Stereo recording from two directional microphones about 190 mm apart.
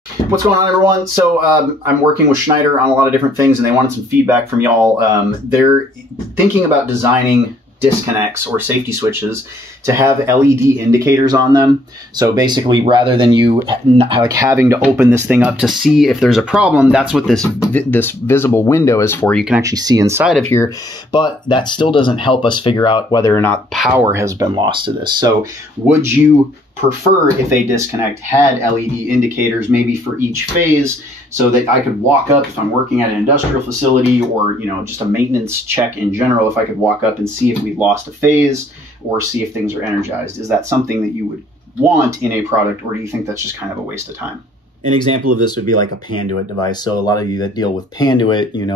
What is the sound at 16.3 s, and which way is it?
Speech, centre (ahead or behind).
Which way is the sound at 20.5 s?
20° left (ahead or behind).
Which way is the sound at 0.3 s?
20° right (ahead or behind).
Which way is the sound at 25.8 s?
5° right (ahead or behind).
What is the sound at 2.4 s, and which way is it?
Speech, 15° right (ahead or behind).